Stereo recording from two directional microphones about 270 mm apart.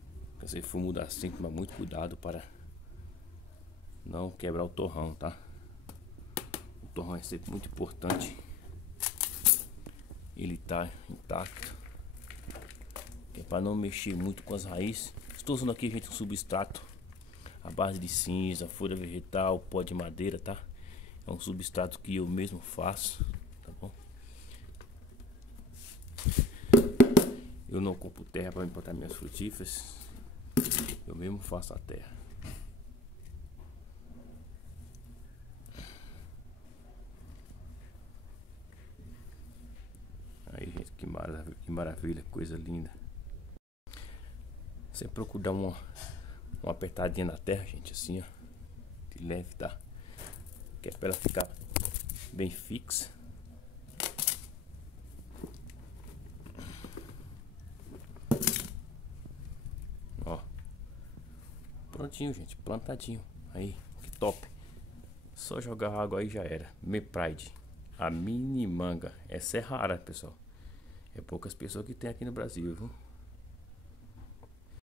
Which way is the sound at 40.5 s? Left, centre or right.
Centre.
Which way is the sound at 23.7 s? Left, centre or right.
Left.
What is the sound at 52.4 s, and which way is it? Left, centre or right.
Speech, left.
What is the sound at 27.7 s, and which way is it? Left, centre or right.
Speech, left.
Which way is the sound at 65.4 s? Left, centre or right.
Centre.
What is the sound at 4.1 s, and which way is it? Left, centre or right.
Speech, centre.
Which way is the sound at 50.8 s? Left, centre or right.
Left.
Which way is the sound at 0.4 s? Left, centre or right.
Left.